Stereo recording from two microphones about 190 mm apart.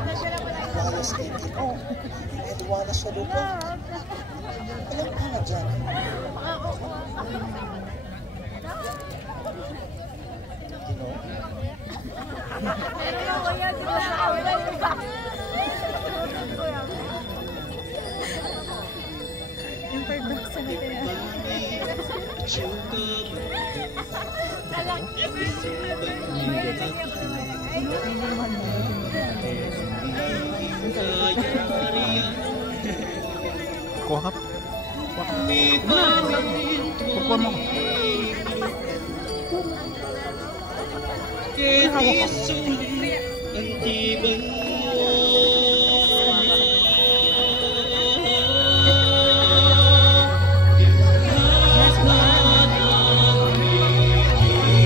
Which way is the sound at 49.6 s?
20° right (ahead or behind).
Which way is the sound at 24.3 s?
15° right (ahead or behind).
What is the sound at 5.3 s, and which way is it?
Speech, 20° right (ahead or behind).